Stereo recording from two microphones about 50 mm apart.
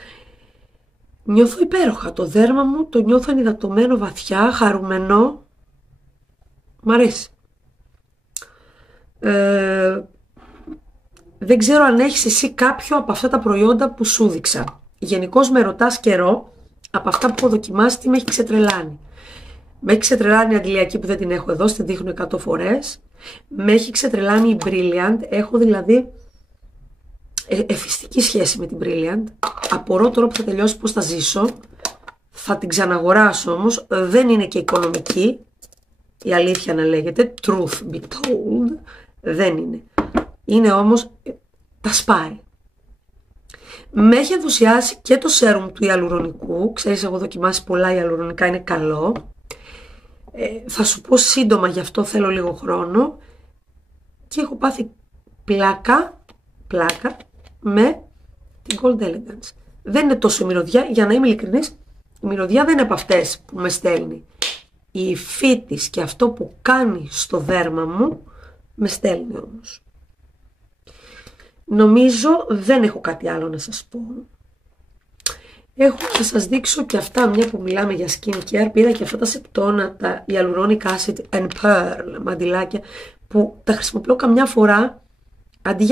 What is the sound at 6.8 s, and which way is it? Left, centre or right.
Speech, centre.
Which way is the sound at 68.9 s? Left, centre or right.
Centre.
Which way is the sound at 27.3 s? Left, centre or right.
Centre.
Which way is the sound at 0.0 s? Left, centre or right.
Centre.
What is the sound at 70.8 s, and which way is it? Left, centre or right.
Speech, centre.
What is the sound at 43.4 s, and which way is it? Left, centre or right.
Speech, centre.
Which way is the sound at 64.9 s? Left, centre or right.
Centre.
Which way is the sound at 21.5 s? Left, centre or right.
Centre.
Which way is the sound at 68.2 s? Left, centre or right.
Centre.